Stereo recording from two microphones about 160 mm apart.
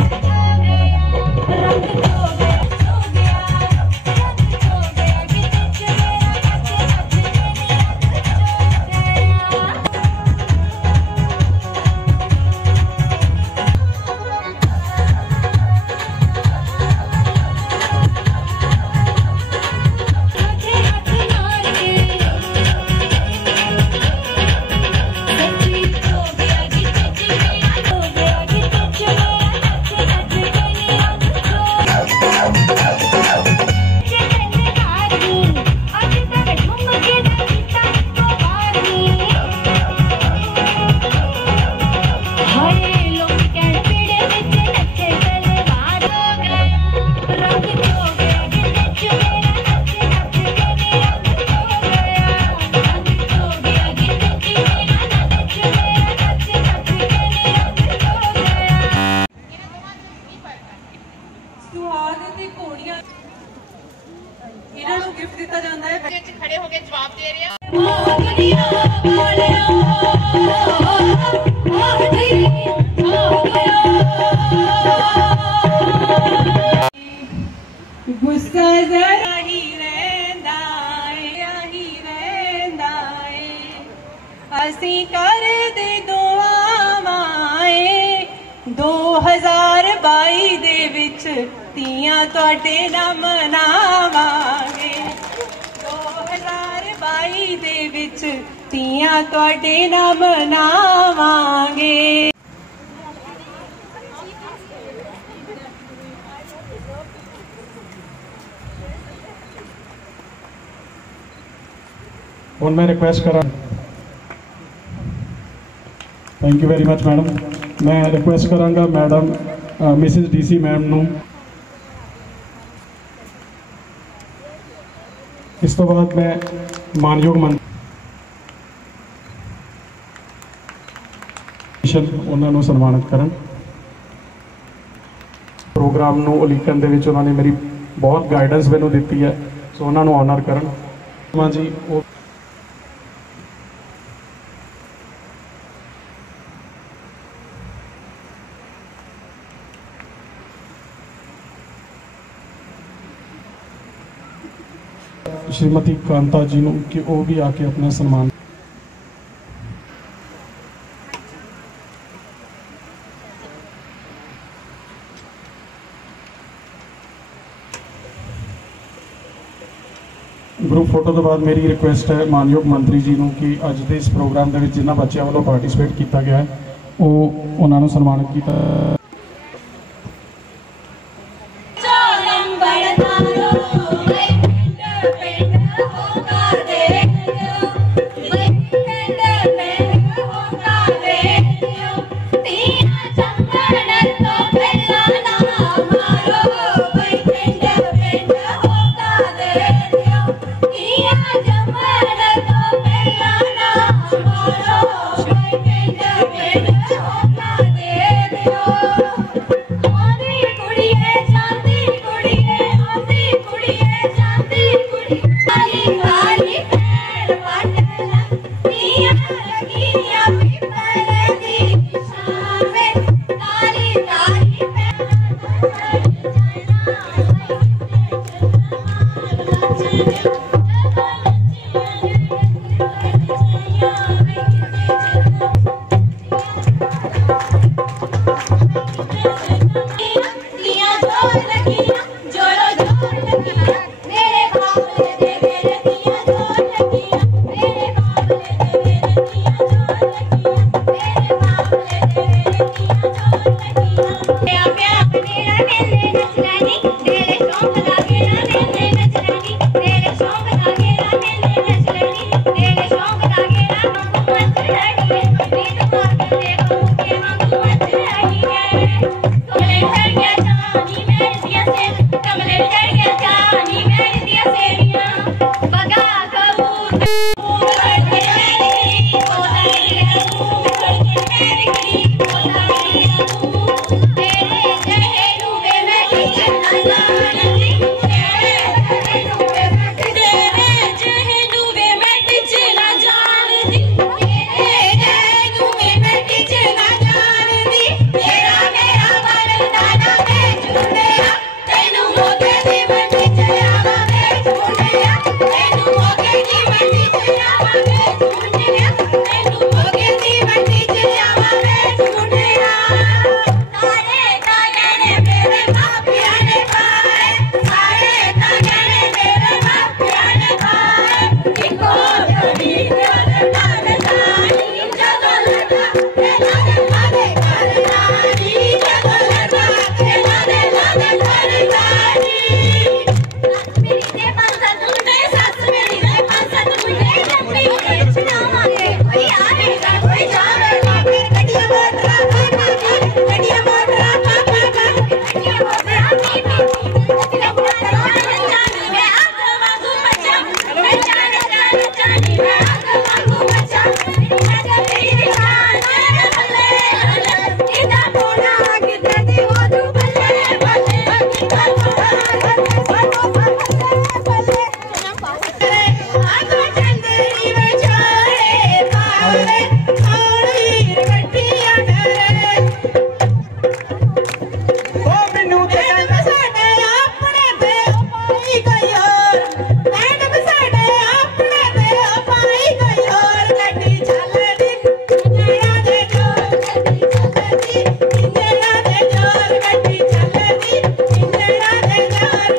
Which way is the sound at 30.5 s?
35° right (ahead or behind).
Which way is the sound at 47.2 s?
55° left (ahead or behind).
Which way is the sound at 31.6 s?
15° right (ahead or behind).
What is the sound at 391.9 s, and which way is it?
Music, 70° left (ahead or behind).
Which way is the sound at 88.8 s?
15° left (ahead or behind).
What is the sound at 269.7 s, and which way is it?
Music, 60° left (ahead or behind).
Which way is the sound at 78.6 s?
80° left.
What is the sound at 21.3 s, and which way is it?
Music, 30° right (ahead or behind).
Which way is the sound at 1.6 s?
45° right (ahead or behind).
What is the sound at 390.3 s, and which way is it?
Music, 75° left (ahead or behind).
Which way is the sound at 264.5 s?
70° left (ahead or behind).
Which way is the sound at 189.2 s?
5° right (ahead or behind).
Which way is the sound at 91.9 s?
15° left (ahead or behind).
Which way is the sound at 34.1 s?
50° left (ahead or behind).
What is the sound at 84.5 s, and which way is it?
Female singing, 15° left (ahead or behind).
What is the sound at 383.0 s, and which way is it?
Music, 75° left (ahead or behind).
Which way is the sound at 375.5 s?
80° left.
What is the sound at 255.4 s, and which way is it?
Music, 55° left (ahead or behind).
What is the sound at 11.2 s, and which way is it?
Music, 40° right (ahead or behind).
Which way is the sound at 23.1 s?
30° right (ahead or behind).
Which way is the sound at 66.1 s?
45° left (ahead or behind).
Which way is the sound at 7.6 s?
40° right (ahead or behind).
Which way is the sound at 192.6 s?
Centre (ahead or behind).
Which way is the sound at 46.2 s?
55° left (ahead or behind).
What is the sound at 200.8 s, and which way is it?
Music, 5° right (ahead or behind).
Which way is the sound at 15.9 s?
25° left (ahead or behind).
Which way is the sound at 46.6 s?
40° left (ahead or behind).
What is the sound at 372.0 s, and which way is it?
Music, 70° left (ahead or behind).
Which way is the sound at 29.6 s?
10° right (ahead or behind).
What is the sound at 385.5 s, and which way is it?
Music, 70° left (ahead or behind).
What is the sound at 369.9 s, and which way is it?
Music, 65° left (ahead or behind).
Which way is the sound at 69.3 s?
40° left (ahead or behind).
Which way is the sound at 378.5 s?
80° left.